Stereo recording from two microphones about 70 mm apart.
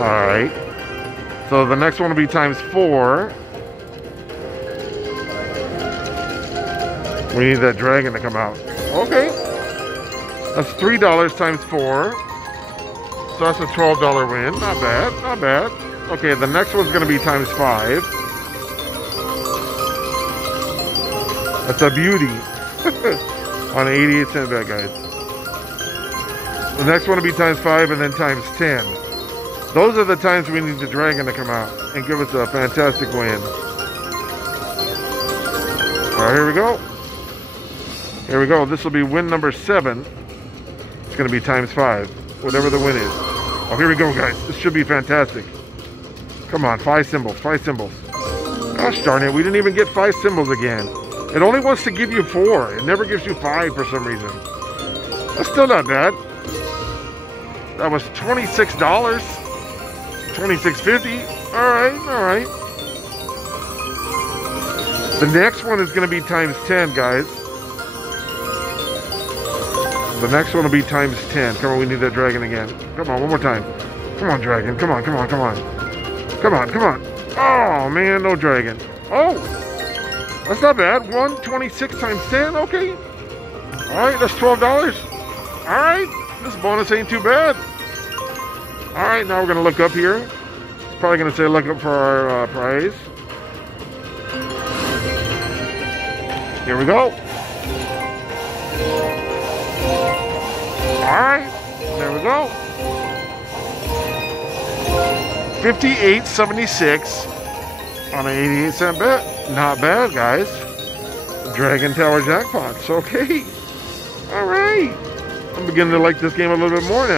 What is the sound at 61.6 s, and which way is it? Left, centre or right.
Speech, centre.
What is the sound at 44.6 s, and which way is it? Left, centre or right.
Speech, centre.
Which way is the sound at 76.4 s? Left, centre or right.
Centre.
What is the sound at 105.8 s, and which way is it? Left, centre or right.
Speech, centre.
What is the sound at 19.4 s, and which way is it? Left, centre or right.
Music, centre.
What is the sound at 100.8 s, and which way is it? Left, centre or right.
Music, centre.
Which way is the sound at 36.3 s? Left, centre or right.
Centre.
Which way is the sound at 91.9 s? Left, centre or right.
Centre.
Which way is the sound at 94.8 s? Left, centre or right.
Left.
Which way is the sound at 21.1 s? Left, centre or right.
Left.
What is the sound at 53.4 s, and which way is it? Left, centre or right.
Speech, centre.